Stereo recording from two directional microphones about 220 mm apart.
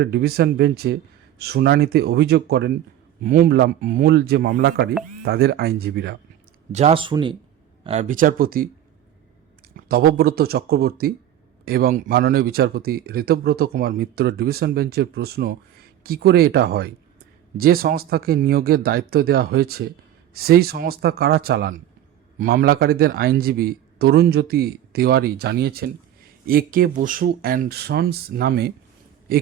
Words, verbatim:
Division বেঞ্চে শুনানিতে অভিযোগ করেন মূল যে মামলাকারী তাদের আইনজীবীরা। যা শুনে বিচারপতি তপব্রত চক্রবর্তী এবং মাননীয় বিচারপতি ঋতব্রত কুমার মিত্র ডিভিশন বেঞ্চের প্রশ্ন, কি করে এটা হয়? যে সংস্থাকে নিয়োগের দায়িত্ব দেওয়া হয়েছে সেই সংস্থা কারা চালান? মামলাকারীদের আইনজীবী তরুণজ্যোতি তিওয়ারি জানিয়েছেন, এ কে বসু অ্যান্ড সন্স নামে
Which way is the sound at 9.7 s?
45° right (ahead or behind).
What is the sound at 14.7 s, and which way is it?
A man's voice, 45° right (ahead or behind).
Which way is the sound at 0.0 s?
50° right (ahead or behind).